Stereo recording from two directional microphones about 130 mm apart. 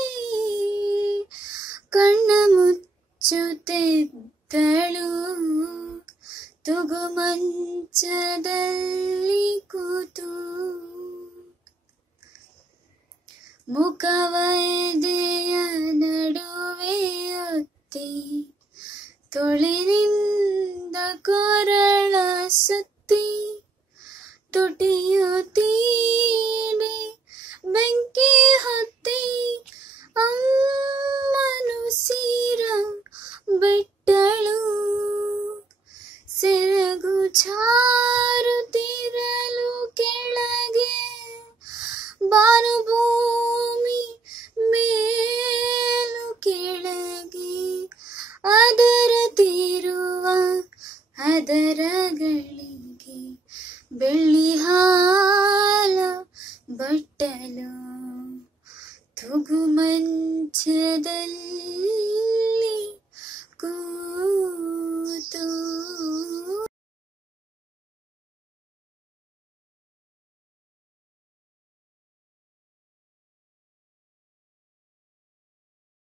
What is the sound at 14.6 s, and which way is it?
Music, 35° right (ahead or behind).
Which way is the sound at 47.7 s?
30° right (ahead or behind).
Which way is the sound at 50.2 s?
10° right (ahead or behind).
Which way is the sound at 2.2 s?
5° right (ahead or behind).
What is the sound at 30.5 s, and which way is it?
Howl, 35° right (ahead or behind).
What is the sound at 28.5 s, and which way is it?
Howl, 30° right (ahead or behind).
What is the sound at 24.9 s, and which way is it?
Child singing, centre (ahead or behind).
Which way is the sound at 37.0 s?
25° right (ahead or behind).